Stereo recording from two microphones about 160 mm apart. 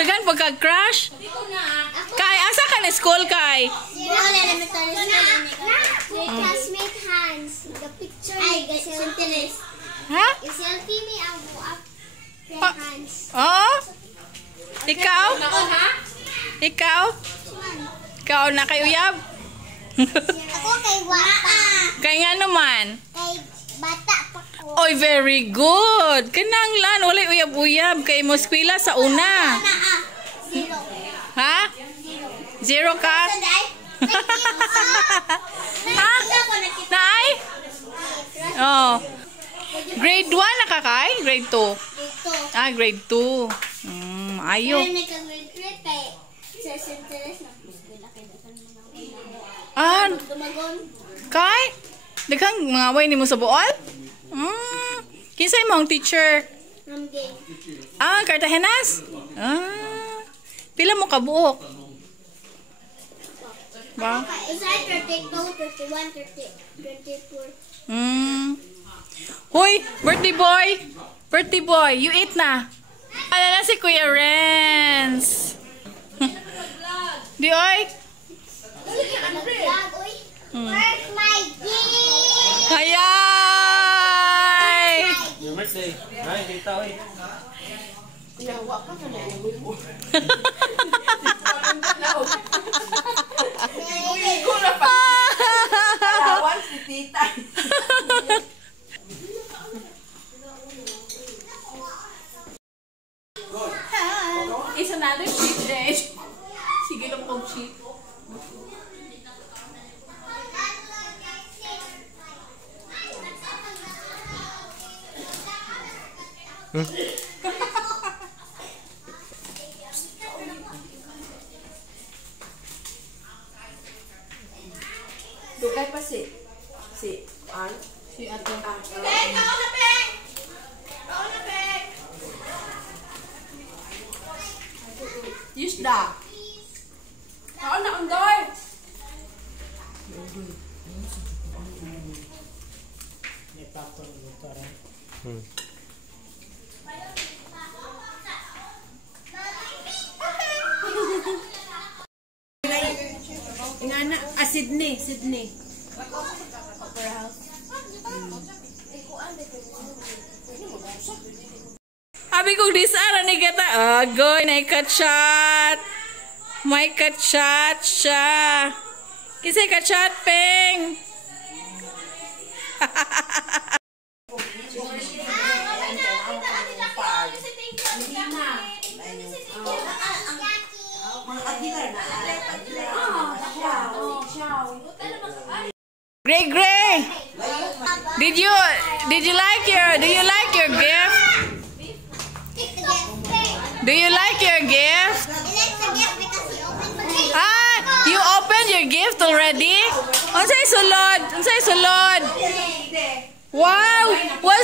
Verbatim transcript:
Gan pagka-crush? Kay, asa ka na school, Kay? School, elementary school. My classmate Hans. The picture ay selfie. Ha? I-selfie ni ang buak kay Hans. Oh? Ikaw? Ikaw? Ikaw na kay Uyab? Ako kay Wata. Kay nga naman? Kay bata pa ko. Oy, very good. Kananglan, walay uyab-uyab. Kay mo eskwela sa una. Zero. Ha? Zero ka? Ha? Naay? Oh. Grade one na ka, Kay? Grade two? Grade two. Ah, grade two. Hmm, ayo. Ah, Kay? Daghang mangaway ni mo sa buol? Hmm. Kinsay mo ang teacher? Ah, Cartagenas? Ah. Pila mo kabuok? Ba? thirty-two, thirty-one, thirty-four. Hmm. Hoy, birthday boy. Birthday boy, you eat na. Ano na si Kuya Renz? Di oy? Hmm. Where's my gift? Hayay! Your birthday. Ay, kita oy. Yawa ka na na mo. Ko na pa. Tawan si tita. It's another cheat day. Sige lang kong cheat. Hmm? Dugay pa si si an si ato. Peng, ako na peng. Ako na peng. Yusda. Ako na undoy. Hmm. Ingana, ah, Sydney, Sydney. Opera House. Abi kong disara ni kita. Agoy, na ikat-shot. May kat-shot siya. Kisay kat-shot, Peng. Gray, Gray. Did you did you like your do you like your gift? Do you like your gift? Ah, you opened your gift already? Unsay sulod? Unsay sulod? Wow.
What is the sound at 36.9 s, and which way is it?
A woman's voice, 5° left (ahead or behind).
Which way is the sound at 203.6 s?
Centre (ahead or behind).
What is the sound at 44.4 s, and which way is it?
Laughter, 10° left (ahead or behind).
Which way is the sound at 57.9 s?
10° left (ahead or behind).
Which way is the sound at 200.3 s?
10° left (ahead or behind).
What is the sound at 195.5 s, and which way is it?
Children playing, 65° left (ahead or behind).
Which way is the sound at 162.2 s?
5° right (ahead or behind).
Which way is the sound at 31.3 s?
5° left (ahead or behind).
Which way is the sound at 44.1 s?
15° left (ahead or behind).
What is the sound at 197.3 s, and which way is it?
A child's voice, centre (ahead or behind).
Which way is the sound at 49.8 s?
5° left (ahead or behind).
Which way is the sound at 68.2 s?
25° left (ahead or behind).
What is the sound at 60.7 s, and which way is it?
Speech, 10° left (ahead or behind).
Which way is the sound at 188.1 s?
Centre (ahead or behind).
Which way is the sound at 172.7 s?
5° right (ahead or behind).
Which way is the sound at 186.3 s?
10° left (ahead or behind).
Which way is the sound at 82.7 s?
5° right (ahead or behind).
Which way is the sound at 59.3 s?
5° left (ahead or behind).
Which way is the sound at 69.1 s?
15° left (ahead or behind).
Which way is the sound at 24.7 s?
Centre (ahead or behind).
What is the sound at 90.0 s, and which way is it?
A woman's voice, 5° left (ahead or behind).